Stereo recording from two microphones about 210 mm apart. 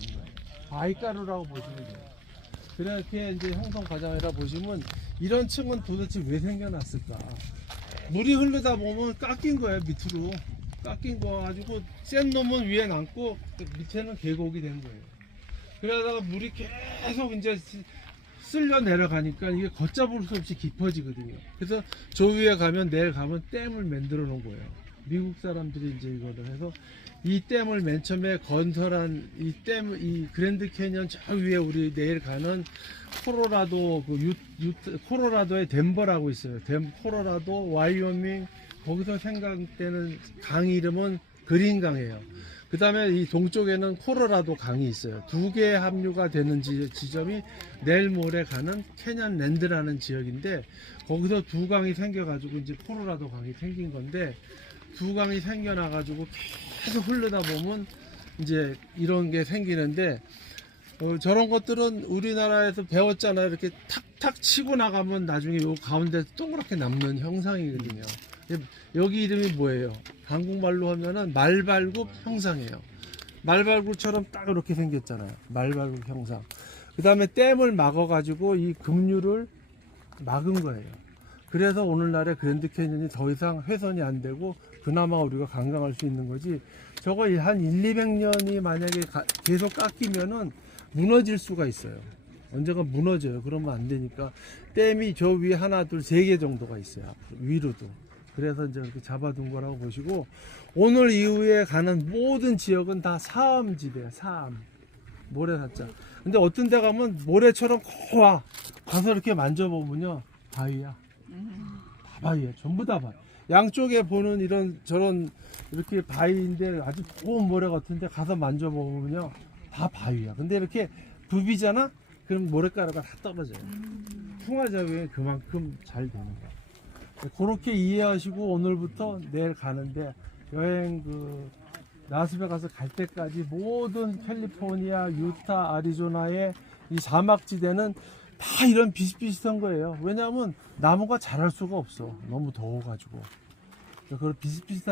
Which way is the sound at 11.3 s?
55° left (ahead or behind).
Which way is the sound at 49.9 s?
70° left (ahead or behind).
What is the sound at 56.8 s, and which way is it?
Speech, 70° left (ahead or behind).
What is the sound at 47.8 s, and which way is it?
Speech, 60° left (ahead or behind).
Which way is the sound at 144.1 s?
35° left (ahead or behind).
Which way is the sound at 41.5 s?
65° left (ahead or behind).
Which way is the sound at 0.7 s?
15° right (ahead or behind).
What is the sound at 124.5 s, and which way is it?
Speech, 40° left (ahead or behind).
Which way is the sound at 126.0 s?
25° left (ahead or behind).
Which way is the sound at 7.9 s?
40° left (ahead or behind).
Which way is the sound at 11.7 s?
65° left (ahead or behind).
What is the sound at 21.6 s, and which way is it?
Speech, 65° left (ahead or behind).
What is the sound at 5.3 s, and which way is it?
Speech, 50° left (ahead or behind).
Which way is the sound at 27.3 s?
55° left (ahead or behind).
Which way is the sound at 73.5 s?
45° left (ahead or behind).